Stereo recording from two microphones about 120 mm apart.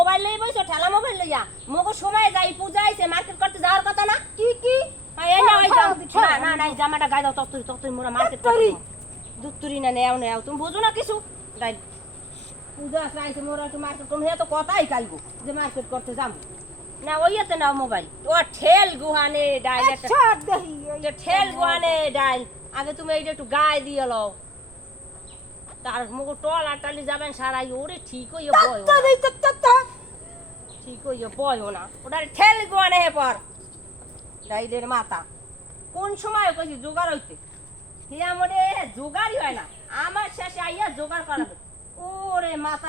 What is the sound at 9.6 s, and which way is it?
A woman's voice, 5° right (ahead or behind).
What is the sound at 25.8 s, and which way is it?
Speech, 5° right (ahead or behind).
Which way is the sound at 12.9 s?
20° right (ahead or behind).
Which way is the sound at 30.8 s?
20° right (ahead or behind).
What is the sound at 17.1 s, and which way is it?
A woman's voice, 10° right (ahead or behind).